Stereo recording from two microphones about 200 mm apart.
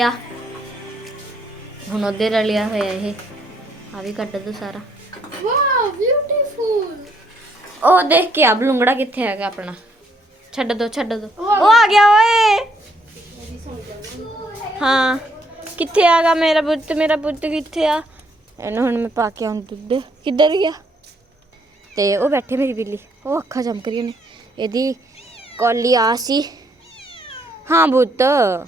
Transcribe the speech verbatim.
ਆ ਹੁਣ ਉਹਦੇ ਰਲਿਆ ਹੋਇਆ ਇਹ ਆ ਵੀ ਕੱਢ ਦੋ ਸਾਰਾ। Wow beautiful. ਉਹ ਦੇਖ ਕੇ ਆ ਬਲੂੰਗੜਾ ਕਿੱਥੇ ਹੈਗਾ ਆਪਣਾ। ਛੱਡ ਦੋ ਛੱਡ ਦੋ। ਉਹ ਆ ਗਿਆ ਓਏ। ਹਾਂ ਕਿੱਥੇ ਆਗਾ ਮੇਰਾ ਪੁੱਤ ਮੇਰਾ ਪੁੱਤ ਕਿੱਥੇ ਆ। ਇਹਨੂੰ ਹੁਣ ਮੈਂ ਪਾ ਕੇ ਆਉਂ ਦੁੱਧ। ਕਿੱਧਰ ਗਿਆ ਤੇ ਉਹ ਬੈਠੇ ਮੇਰੀ ਬਿੱਲੀ। ਉਹ ਅੱਖਾਂ ਚਮਕ ਰਹੀਆਂ ਨੇ। ਇਹਦੀ ਕੌਲੀ ਆ ਸੀ। ਹਾਂ ਪੁੱਤ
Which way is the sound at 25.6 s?
15° right (ahead or behind).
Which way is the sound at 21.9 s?
15° right (ahead or behind).